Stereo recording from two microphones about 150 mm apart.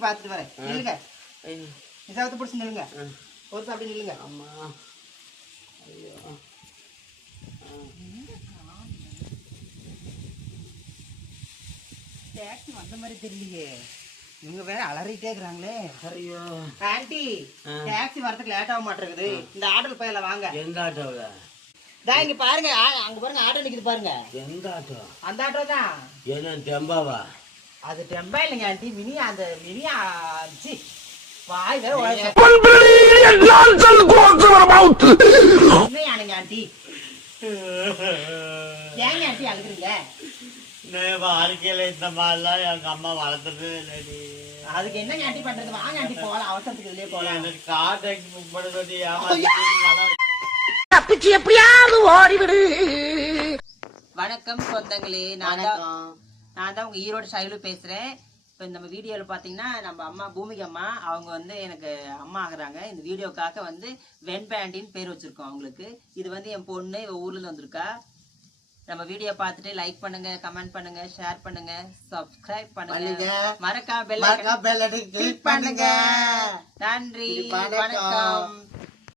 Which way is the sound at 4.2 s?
5° right (ahead or behind).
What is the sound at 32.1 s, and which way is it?
Carnatic music, 5° left (ahead or behind).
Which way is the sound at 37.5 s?
10° right (ahead or behind).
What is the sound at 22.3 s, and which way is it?
Speech, 40° right (ahead or behind).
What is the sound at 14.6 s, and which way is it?
Speech, 15° right (ahead or behind).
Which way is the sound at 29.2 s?
15° right (ahead or behind).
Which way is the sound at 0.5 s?
5° right (ahead or behind).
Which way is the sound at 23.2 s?
65° left (ahead or behind).